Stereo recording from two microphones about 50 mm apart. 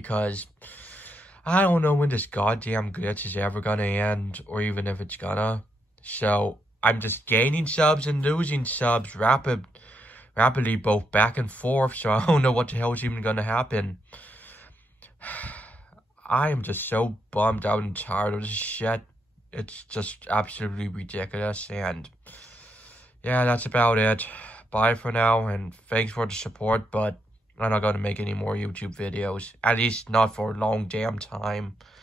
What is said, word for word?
because I don't know when this goddamn glitch is ever gonna end, or even if it's gonna. So I'm just gaining subs and losing subs rapid, rapidly, both back and forth. So I don't know what the hell is even gonna happen. I am just so bummed out and tired of this shit. It's just absolutely ridiculous. And yeah, that's about it. Bye for now, and thanks for the support, but I'm not gonna make any more YouTube videos. At least not for a long damn time.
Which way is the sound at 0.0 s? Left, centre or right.
Left.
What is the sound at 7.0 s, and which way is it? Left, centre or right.
Speech, left.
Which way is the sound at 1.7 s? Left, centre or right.
Left.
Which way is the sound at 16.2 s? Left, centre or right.
Left.